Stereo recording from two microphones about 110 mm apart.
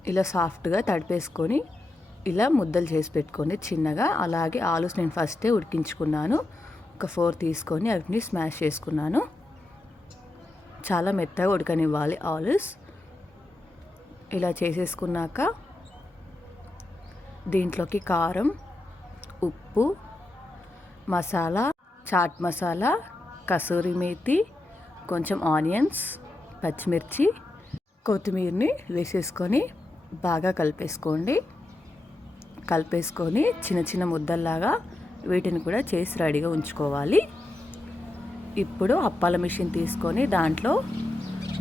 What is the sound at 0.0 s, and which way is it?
Speech, 25° left (ahead or behind).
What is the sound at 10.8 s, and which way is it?
Speech, 20° left (ahead or behind).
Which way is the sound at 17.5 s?
20° left (ahead or behind).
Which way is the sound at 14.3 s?
20° left (ahead or behind).